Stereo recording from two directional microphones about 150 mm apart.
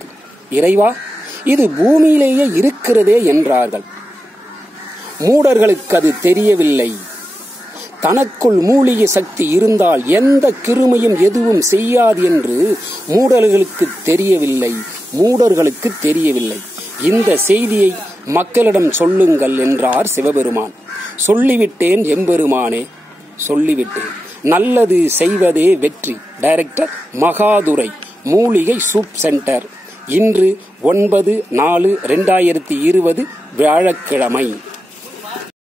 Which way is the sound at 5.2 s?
20° right (ahead or behind).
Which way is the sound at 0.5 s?
15° right (ahead or behind).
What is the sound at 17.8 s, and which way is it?
Speech, 15° right (ahead or behind).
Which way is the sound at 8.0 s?
15° right (ahead or behind).